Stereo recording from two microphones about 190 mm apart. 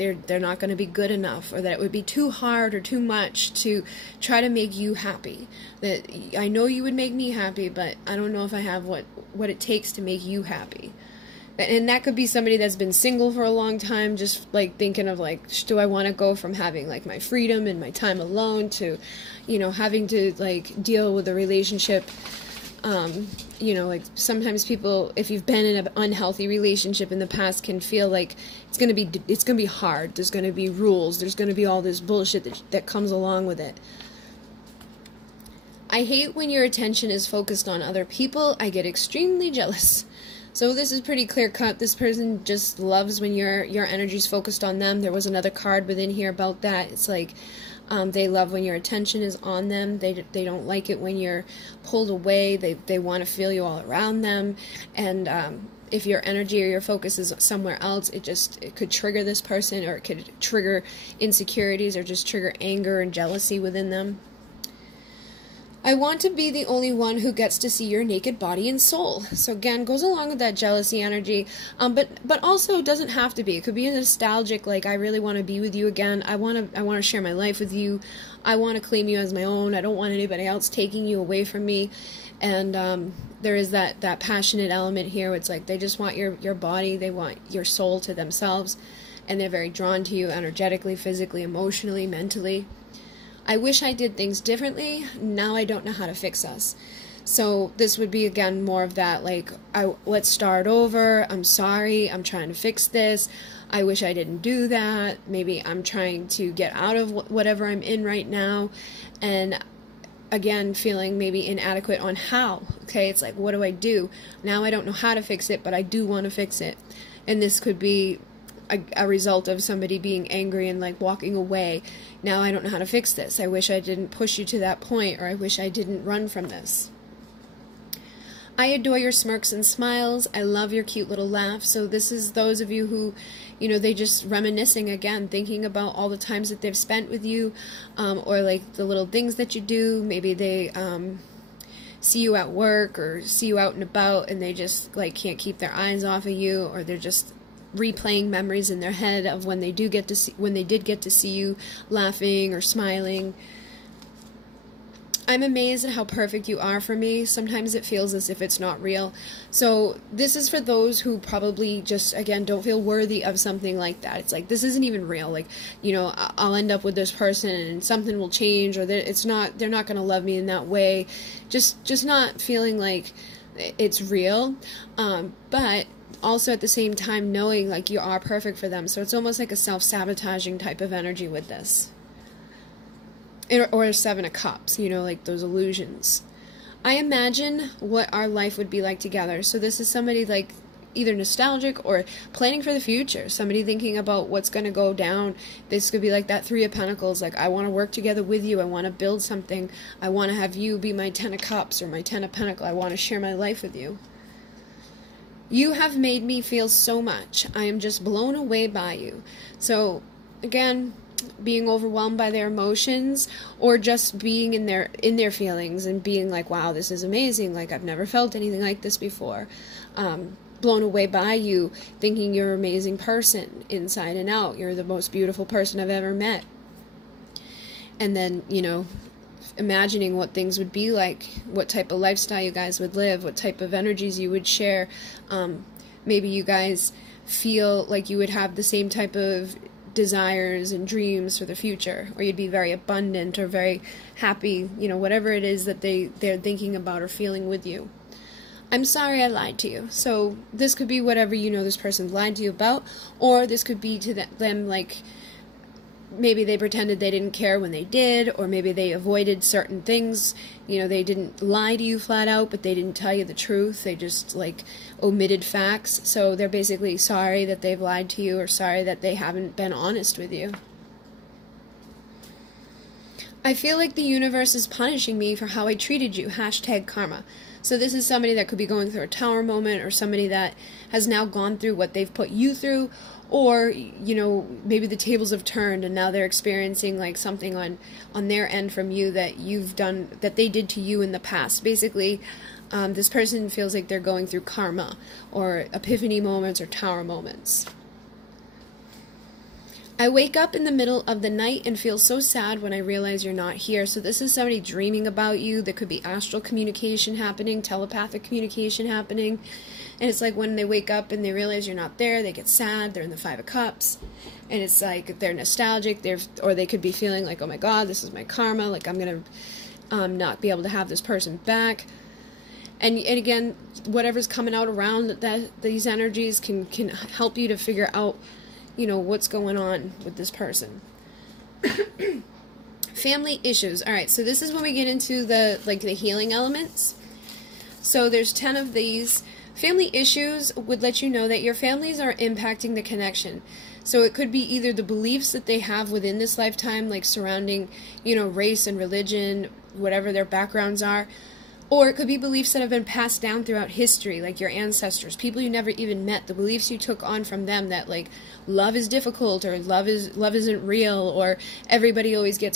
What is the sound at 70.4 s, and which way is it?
A woman's voice, 65° left (ahead or behind).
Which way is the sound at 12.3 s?
75° left (ahead or behind).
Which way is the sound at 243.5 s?
45° left (ahead or behind).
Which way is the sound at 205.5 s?
70° left (ahead or behind).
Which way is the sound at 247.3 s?
70° left (ahead or behind).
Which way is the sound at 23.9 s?
65° left (ahead or behind).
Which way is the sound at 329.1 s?
75° left (ahead or behind).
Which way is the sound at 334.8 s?
80° left.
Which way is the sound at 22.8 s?
65° left (ahead or behind).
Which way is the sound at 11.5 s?
90° left.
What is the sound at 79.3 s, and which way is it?
A woman's voice, 60° left (ahead or behind).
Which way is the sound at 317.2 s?
70° left (ahead or behind).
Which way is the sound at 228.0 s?
65° left (ahead or behind).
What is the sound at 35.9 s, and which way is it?
Speech, 70° left (ahead or behind).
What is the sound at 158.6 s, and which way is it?
A woman's voice, 75° left (ahead or behind).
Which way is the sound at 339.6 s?
75° left (ahead or behind).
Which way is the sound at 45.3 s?
60° left (ahead or behind).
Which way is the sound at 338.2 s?
90° left.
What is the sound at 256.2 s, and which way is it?
Speech, 75° left (ahead or behind).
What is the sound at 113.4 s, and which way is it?
A woman's voice, 75° left (ahead or behind).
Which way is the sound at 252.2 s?
65° left (ahead or behind).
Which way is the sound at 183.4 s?
75° left (ahead or behind).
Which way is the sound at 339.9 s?
75° left (ahead or behind).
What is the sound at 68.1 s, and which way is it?
A woman's voice, 60° left (ahead or behind).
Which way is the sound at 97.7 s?
60° left (ahead or behind).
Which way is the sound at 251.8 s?
55° left (ahead or behind).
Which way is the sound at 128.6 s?
80° left.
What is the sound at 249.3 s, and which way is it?
Speech, 75° left (ahead or behind).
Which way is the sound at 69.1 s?
60° left (ahead or behind).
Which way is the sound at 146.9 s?
85° left.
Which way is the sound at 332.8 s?
90° left.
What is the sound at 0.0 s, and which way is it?
A woman's voice, 80° left.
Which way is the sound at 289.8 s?
90° left.